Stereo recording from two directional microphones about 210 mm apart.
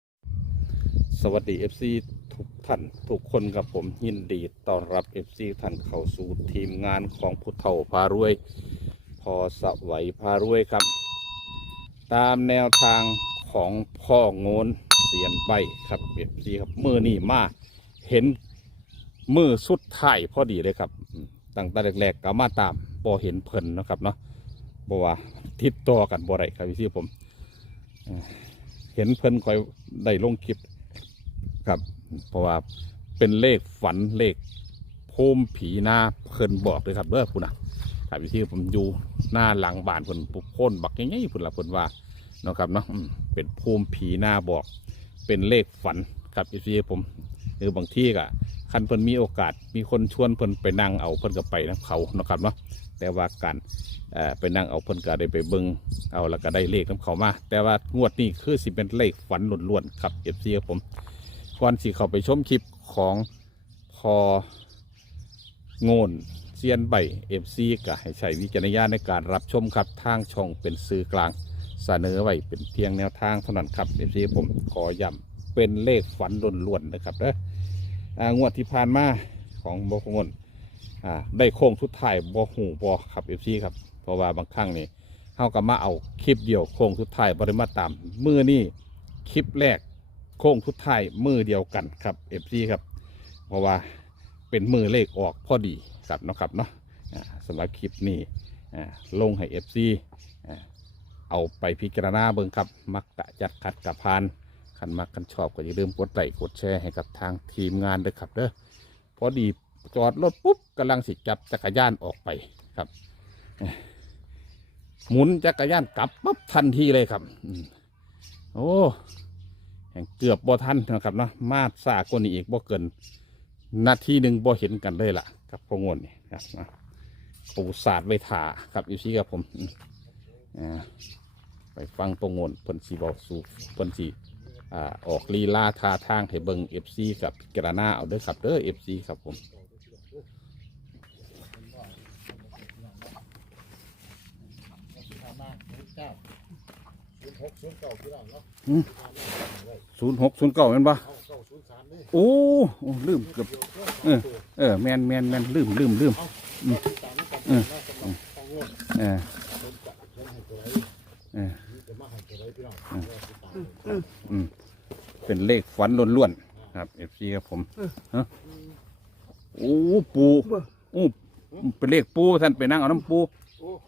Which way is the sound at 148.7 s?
20° left (ahead or behind).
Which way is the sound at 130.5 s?
25° left (ahead or behind).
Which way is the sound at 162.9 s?
10° left (ahead or behind).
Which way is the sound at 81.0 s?
30° left (ahead or behind).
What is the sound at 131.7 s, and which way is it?
Speech, 25° left (ahead or behind).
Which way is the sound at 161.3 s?
10° left (ahead or behind).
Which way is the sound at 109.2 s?
25° left (ahead or behind).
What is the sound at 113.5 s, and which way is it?
Dog, 25° left (ahead or behind).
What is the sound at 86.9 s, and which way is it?
Speech, 25° left (ahead or behind).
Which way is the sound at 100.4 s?
30° left (ahead or behind).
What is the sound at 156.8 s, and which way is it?
Stir, 30° right (ahead or behind).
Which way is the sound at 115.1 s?
30° left (ahead or behind).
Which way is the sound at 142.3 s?
45° left (ahead or behind).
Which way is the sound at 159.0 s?
15° left (ahead or behind).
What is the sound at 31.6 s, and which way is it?
A man's voice, 25° left (ahead or behind).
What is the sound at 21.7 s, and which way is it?
Speech, 30° left (ahead or behind).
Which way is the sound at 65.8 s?
30° left (ahead or behind).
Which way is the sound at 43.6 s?
30° left (ahead or behind).